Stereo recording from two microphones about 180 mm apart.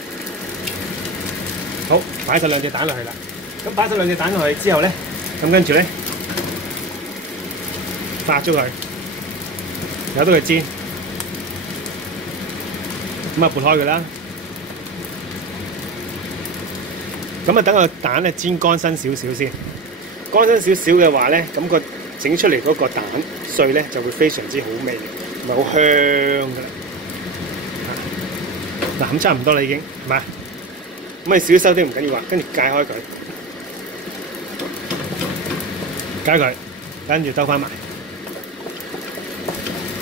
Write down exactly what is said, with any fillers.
好，擺晒兩隻蛋落去啦。咁擺晒兩隻蛋落去之後咧，咁跟住咧發咗佢，由得佢煎。咁啊撥開佢啦。咁啊等個蛋咧煎乾身少少先。乾身少少嘅話咧，咁個整出嚟嗰個蛋碎咧就會非常之好味，同埋好香噶啦。嗱，咁差唔多啦已經，係嘛？咁你少收啲唔緊要啊，跟住解開佢，解佢，跟住兜翻埋。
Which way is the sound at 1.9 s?
65° right (ahead or behind).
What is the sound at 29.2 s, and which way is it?
Speech, 50° right (ahead or behind).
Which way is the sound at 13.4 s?
55° right (ahead or behind).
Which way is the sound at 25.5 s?
45° right (ahead or behind).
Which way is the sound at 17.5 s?
45° right (ahead or behind).